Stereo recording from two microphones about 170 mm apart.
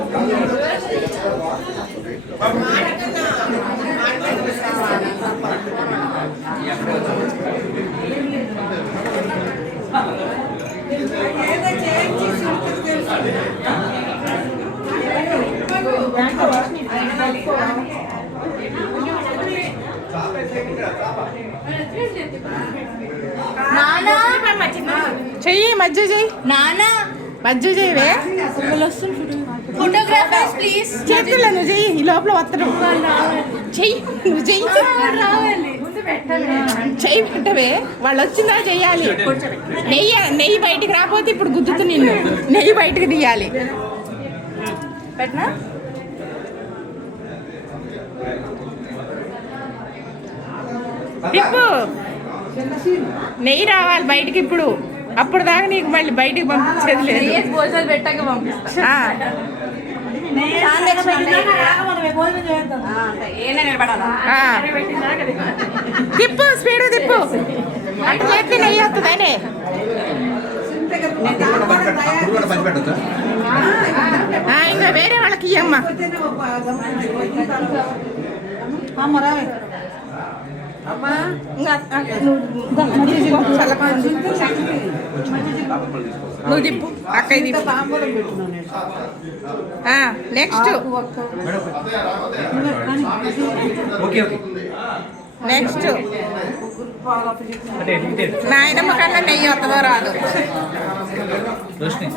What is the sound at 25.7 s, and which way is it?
A woman's voice, 20° right (ahead or behind).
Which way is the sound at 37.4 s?
25° right (ahead or behind).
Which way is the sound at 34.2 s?
35° right (ahead or behind).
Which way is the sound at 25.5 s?
10° right (ahead or behind).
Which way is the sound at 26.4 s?
35° right (ahead or behind).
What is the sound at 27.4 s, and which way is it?
A woman's voice, 20° right (ahead or behind).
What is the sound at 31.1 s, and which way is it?
A woman's voice, 15° right (ahead or behind).